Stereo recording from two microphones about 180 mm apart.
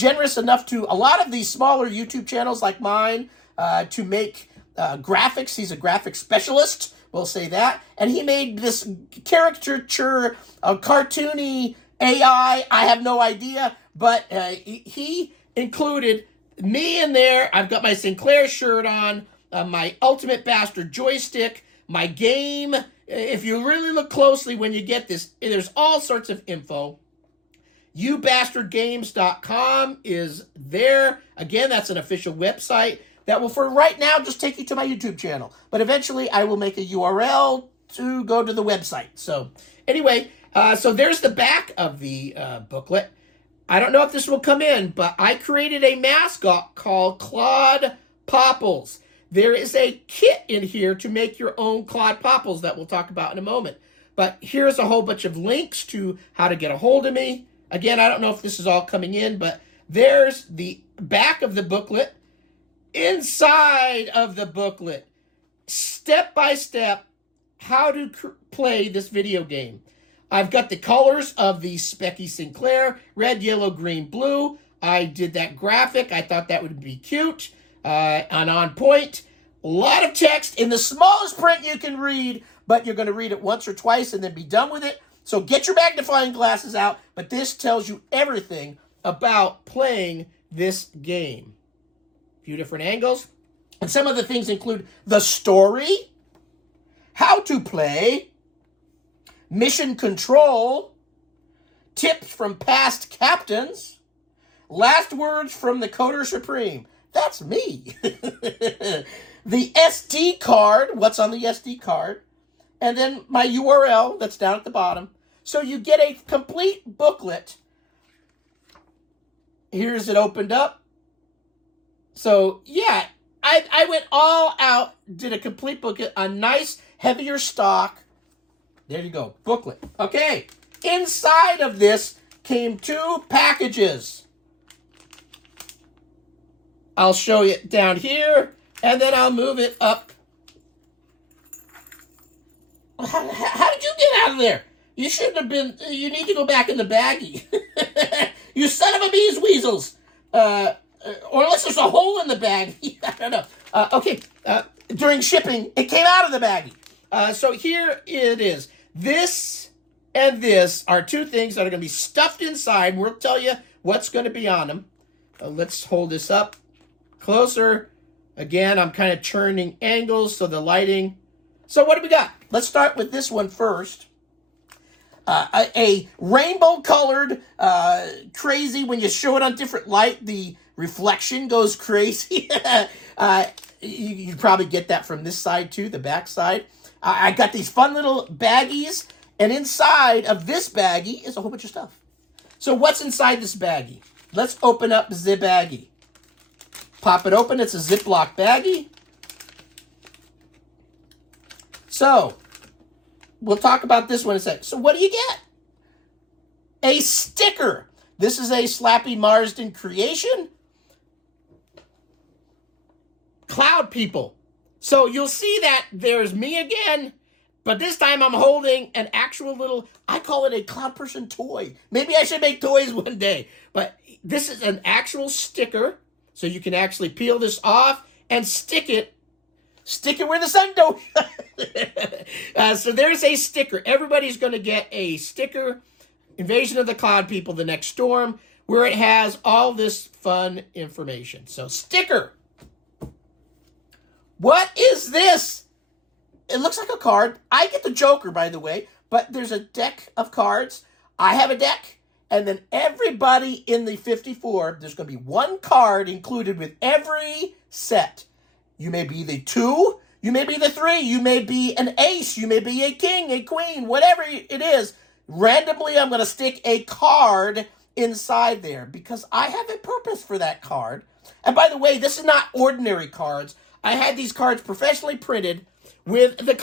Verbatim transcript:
generous enough to a lot of these smaller YouTube channels like mine uh, to make uh, graphics. He's a graphics specialist, we'll say that. And he made this caricature, uh, cartoony A I. I have no idea, but uh, he included me in there. I've got my Sinclair shirt on, uh, my Ultimate Bastard joystick, my game. If you really look closely when you get this, there's all sorts of info. you bastard games dot com is there. Again, that's an official website that will, for right now, just take you to my YouTube channel. But eventually, I will make a U R L to go to the website. So anyway, uh, so there's the back of the uh, booklet. I don't know if this will come in, but I created a mascot called Claude Popples. There is a kit in here to make your own Claude Popples that we'll talk about in a moment. But here's a whole bunch of links to how to get a hold of me. Again, I don't know if this is all coming in, but there's the back of the booklet. Inside of the booklet, step by step, how to cr- play this video game. I've got the colors of the Speccy Sinclair, red, yellow, green, blue. I did that graphic. I thought that would be cute uh, and on point. A lot of text in the smallest print you can read, but you're going to read it once or twice and then be done with it. So get your magnifying glasses out, but this tells you everything about playing this game. A few different angles. And some of the things include the story, how to play, mission control, tips from past captains, last words from the Coder Supreme. That's me. The S D card, what's on the S D card, and then my U R L that's down at the bottom. So you get a complete booklet. Here's it opened up. So yeah, I, I went all out, did a complete booklet, a nice, heavier stock. There you go, booklet. Okay, inside of this came two packages. I'll show you down here, and then I'll move it up. How, how did you get out of there? You shouldn't have been, you need to go back in the baggie. You son of a bees weasels. Uh, or unless there's a hole in the baggie. I don't know. Uh, okay, uh, during shipping, it came out of the baggie. Uh, so here it is. This and this are two things that are going to be stuffed inside. We'll tell you what's going to be on them. Uh, let's hold this up closer. Again, I'm kind of turning angles, so the lighting. So what do we got? Let's start with this one first. Uh, a, a rainbow-colored, uh, crazy, when you show it on different light, the reflection goes crazy. uh, you, you probably get that from this side, too, the back side. Uh, I got these fun little baggies, and inside of this baggie is a whole bunch of stuff. So what's inside this baggie? Let's open up the baggie. Pop it open. It's a Ziploc baggie. So, we'll talk about this one in a second. So what do you get? A sticker. This is a Slappy Marsden creation. Cloud People. So you'll see that there's me again, but this time I'm holding an actual little, I call it a Cloud Person toy. Maybe I should make toys one day. But this is an actual sticker, so you can actually peel this off and stick it Stick it where the sun don't. uh, so there's a sticker. Everybody's going to get a sticker. Invasion of the Cloud People, The Next Storm, where it has all this fun information. So sticker. What is this? It looks like a card. I get the Joker, by the way, but there's a deck of cards. I have a deck. And then everybody in the fifty-four, there's going to be one card included with every set. You may be the two, you may be the three, you may be an ace, you may be a king, a queen, whatever it is. Randomly, I'm going to stick a card inside there because I have a purpose for that card. And by the way, this is not ordinary cards. I had these cards professionally printed with the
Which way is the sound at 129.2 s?
25° left (ahead or behind).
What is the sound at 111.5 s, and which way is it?
Speech, centre (ahead or behind).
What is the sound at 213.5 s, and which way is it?
Speech, 40° left (ahead or behind).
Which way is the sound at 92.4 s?
45° left (ahead or behind).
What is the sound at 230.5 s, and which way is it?
Speech, 20° left (ahead or behind).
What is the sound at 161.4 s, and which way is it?
Speech, 45° left (ahead or behind).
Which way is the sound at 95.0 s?
25° left (ahead or behind).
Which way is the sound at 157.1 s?
45° left (ahead or behind).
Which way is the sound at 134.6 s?
5° left (ahead or behind).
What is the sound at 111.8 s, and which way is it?
Speech, 20° left (ahead or behind).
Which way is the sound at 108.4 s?
5° left (ahead or behind).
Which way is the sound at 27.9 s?
45° left (ahead or behind).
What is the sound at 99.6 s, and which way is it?
Speech, 20° left (ahead or behind).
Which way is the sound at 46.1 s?
45° left (ahead or behind).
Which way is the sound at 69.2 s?
45° left (ahead or behind).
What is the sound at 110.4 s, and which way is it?
Speech, 25° left (ahead or behind).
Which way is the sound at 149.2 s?
5° left (ahead or behind).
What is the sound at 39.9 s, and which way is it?
Speech, 50° left (ahead or behind).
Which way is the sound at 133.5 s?
25° left (ahead or behind).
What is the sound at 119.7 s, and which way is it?
A woman's voice, 30° left (ahead or behind).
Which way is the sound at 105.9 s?
20° left (ahead or behind).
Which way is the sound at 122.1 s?
30° left (ahead or behind).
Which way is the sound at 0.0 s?
25° left (ahead or behind).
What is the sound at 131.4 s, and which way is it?
A woman's voice, 25° left (ahead or behind).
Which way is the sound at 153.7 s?
35° left (ahead or behind).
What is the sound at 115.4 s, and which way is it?
A woman's voice, 25° left (ahead or behind).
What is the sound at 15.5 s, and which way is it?
Speech, 45° left (ahead or behind).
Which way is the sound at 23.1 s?
45° left (ahead or behind).